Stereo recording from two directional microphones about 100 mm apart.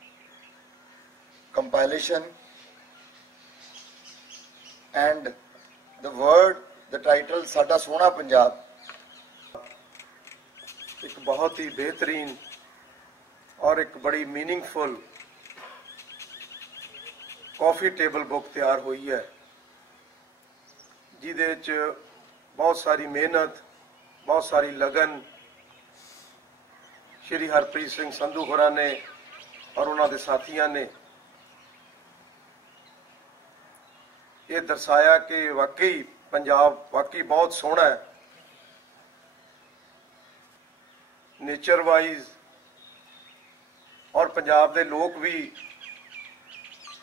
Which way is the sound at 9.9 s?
30° left (ahead or behind).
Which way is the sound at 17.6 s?
25° right (ahead or behind).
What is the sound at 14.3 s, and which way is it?
A man's voice, 25° right (ahead or behind).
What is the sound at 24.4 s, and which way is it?
A man's voice, 25° right (ahead or behind).